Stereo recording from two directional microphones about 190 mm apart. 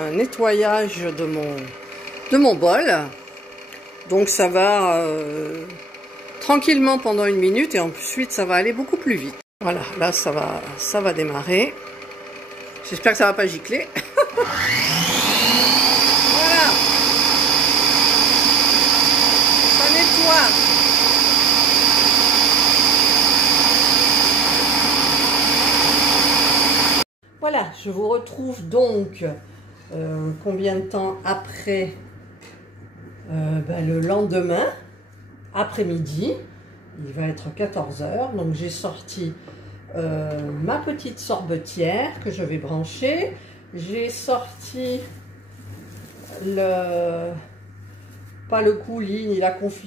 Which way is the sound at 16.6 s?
5° left (ahead or behind).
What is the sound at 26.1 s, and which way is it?
Vacuum cleaner, 5° left (ahead or behind).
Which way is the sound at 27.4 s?
35° left (ahead or behind).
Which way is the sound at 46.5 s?
35° left (ahead or behind).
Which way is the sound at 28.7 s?
30° left (ahead or behind).